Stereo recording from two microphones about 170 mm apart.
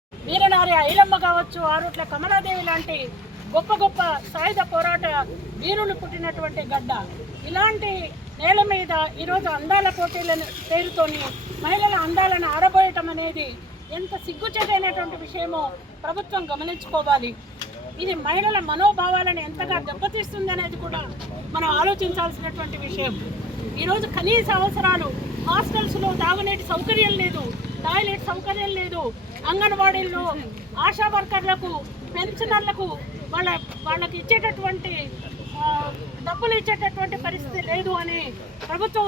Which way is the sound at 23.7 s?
25° right (ahead or behind).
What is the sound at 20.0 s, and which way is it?
Speech, 25° right (ahead or behind).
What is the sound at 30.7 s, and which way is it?
Speech, 20° right (ahead or behind).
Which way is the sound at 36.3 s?
20° right (ahead or behind).